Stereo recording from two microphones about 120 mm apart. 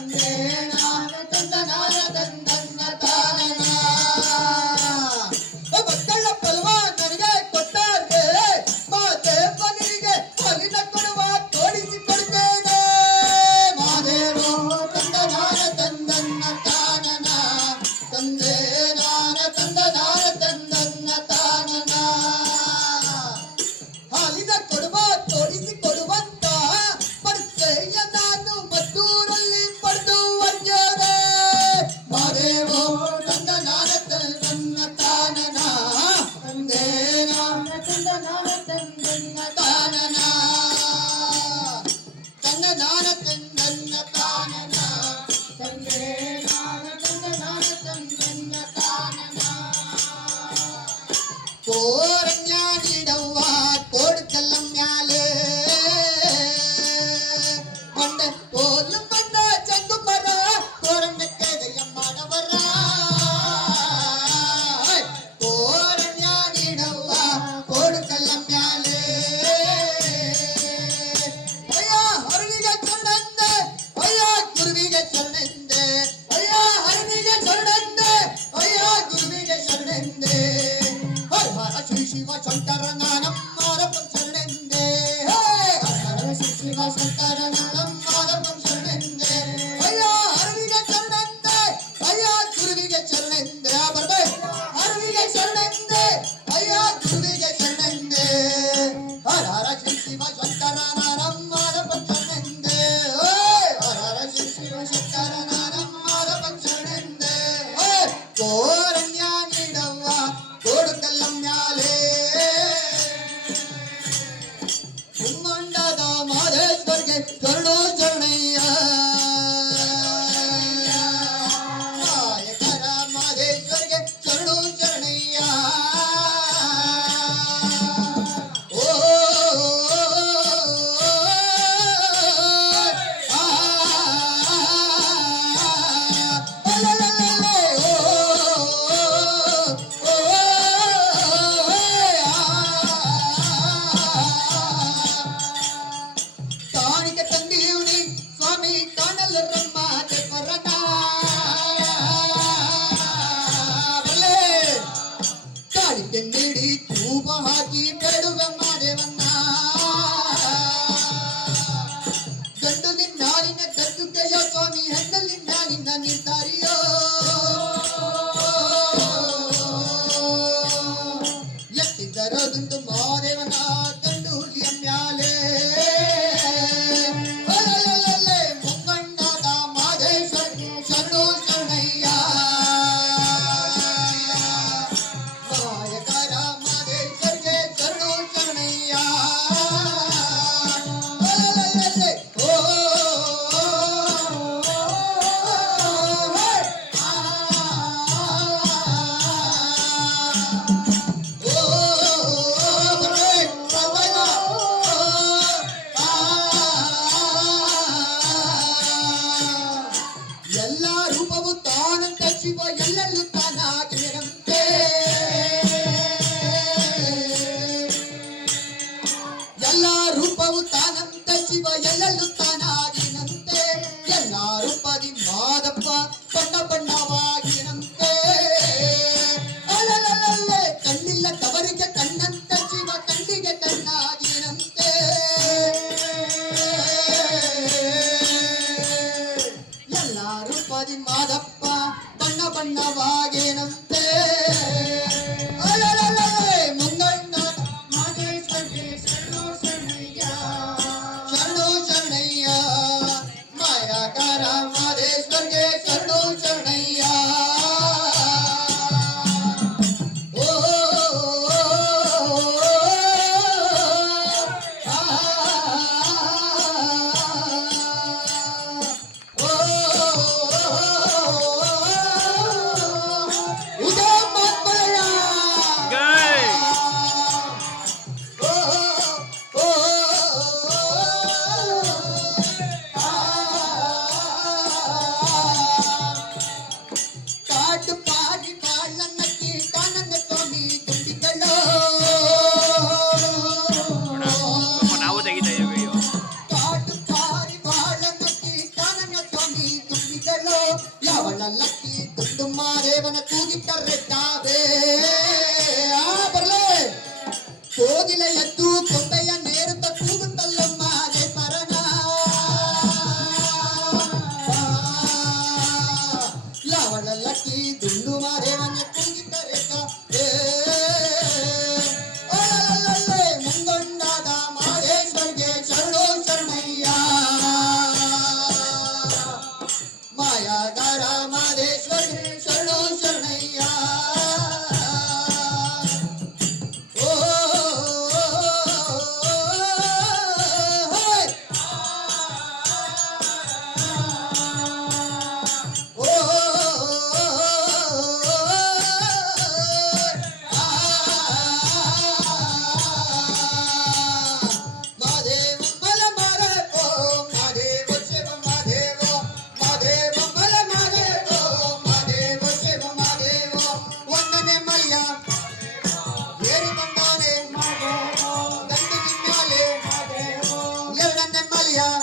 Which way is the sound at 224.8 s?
45° left (ahead or behind).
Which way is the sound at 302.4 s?
50° left (ahead or behind).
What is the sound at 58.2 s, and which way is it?
Music, 50° left (ahead or behind).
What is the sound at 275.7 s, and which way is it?
Music, 10° left (ahead or behind).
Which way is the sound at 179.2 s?
45° left (ahead or behind).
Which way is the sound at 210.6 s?
40° left (ahead or behind).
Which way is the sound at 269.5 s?
50° left (ahead or behind).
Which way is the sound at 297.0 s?
55° left (ahead or behind).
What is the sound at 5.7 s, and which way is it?
Music, 55° left (ahead or behind).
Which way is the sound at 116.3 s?
45° left (ahead or behind).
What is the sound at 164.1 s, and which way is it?
Music, 45° left (ahead or behind).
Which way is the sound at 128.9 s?
45° left (ahead or behind).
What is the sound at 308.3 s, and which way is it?
Music, 40° left (ahead or behind).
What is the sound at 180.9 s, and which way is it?
Music, 45° left (ahead or behind).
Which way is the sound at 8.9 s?
50° left (ahead or behind).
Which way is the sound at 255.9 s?
40° left (ahead or behind).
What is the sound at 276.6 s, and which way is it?
Music, 55° left (ahead or behind).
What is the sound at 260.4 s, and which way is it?
Music, 45° left (ahead or behind).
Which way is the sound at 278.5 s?
55° left (ahead or behind).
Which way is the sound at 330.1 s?
45° left (ahead or behind).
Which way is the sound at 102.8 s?
35° left (ahead or behind).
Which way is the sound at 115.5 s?
45° left (ahead or behind).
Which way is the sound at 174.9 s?
60° left (ahead or behind).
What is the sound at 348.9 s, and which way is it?
Music, 45° left (ahead or behind).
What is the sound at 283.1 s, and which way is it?
Music, 55° left (ahead or behind).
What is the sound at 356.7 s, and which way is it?
Music, 15° left (ahead or behind).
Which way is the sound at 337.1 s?
45° left (ahead or behind).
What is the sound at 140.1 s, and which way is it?
Music, 45° left (ahead or behind).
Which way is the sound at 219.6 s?
45° left (ahead or behind).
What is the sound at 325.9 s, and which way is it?
Music, 50° left (ahead or behind).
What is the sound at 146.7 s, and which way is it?
Music, 45° left (ahead or behind).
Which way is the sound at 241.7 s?
40° left (ahead or behind).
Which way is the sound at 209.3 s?
40° left (ahead or behind).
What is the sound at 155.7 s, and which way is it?
Music, 50° left (ahead or behind).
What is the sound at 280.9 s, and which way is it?
Music, 55° left (ahead or behind).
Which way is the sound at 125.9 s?
40° left (ahead or behind).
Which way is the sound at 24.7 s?
45° left (ahead or behind).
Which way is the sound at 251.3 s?
30° left (ahead or behind).